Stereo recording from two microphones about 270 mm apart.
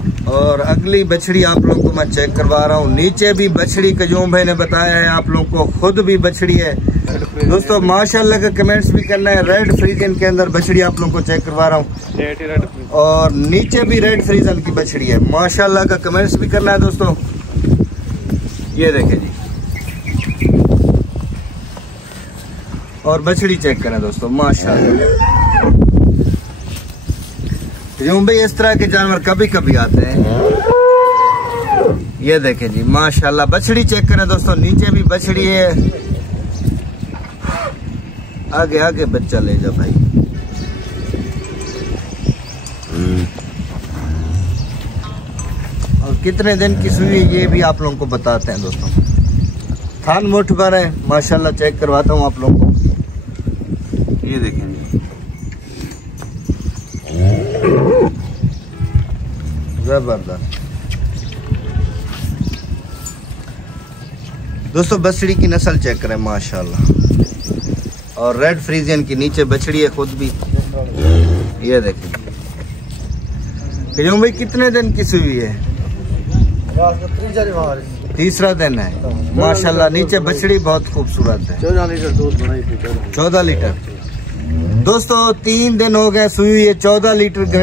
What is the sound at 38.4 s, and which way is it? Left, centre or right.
Speech, centre.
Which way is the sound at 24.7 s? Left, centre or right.
Left.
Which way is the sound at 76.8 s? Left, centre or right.
Centre.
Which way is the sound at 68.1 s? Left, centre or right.
Centre.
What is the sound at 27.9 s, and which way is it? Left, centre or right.
Speech, centre.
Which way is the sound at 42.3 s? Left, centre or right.
Right.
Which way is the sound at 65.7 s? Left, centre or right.
Centre.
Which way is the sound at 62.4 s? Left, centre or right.
Centre.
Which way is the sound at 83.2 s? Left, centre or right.
Centre.